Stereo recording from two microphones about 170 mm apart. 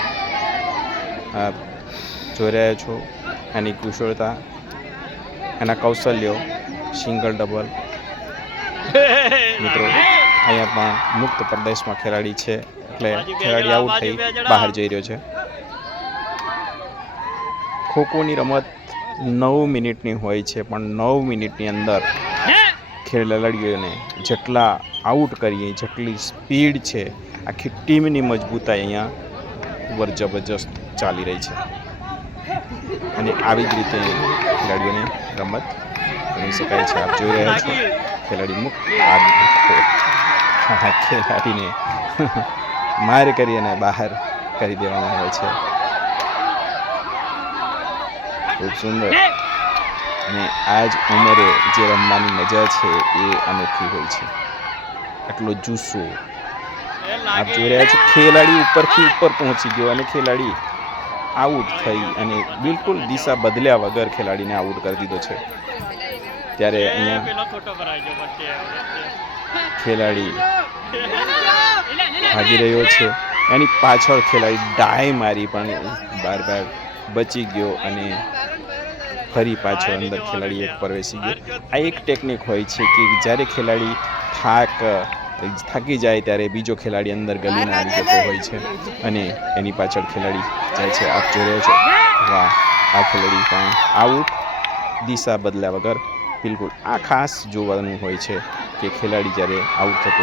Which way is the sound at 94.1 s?
70° right (ahead or behind).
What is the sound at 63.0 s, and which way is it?
Speech, centre (ahead or behind).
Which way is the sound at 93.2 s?
75° right (ahead or behind).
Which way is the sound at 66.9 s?
40° right (ahead or behind).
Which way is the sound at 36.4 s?
Centre (ahead or behind).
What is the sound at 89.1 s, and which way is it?
Speech, centre (ahead or behind).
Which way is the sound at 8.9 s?
35° right (ahead or behind).